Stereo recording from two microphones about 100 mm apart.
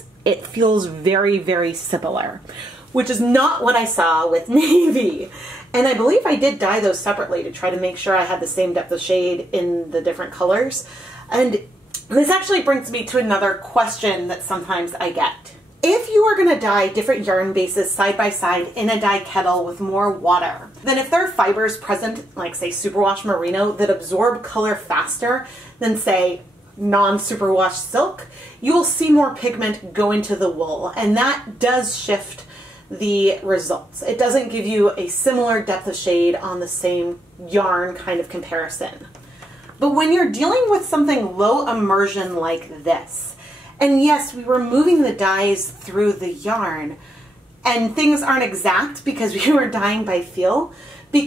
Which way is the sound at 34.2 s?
15° right (ahead or behind).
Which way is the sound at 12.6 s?
5° right (ahead or behind).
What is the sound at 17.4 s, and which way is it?
A woman's voice, 10° right (ahead or behind).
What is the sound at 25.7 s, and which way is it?
Speech, 10° right (ahead or behind).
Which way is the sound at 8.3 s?
10° right (ahead or behind).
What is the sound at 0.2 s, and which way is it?
A woman's voice, 50° right (ahead or behind).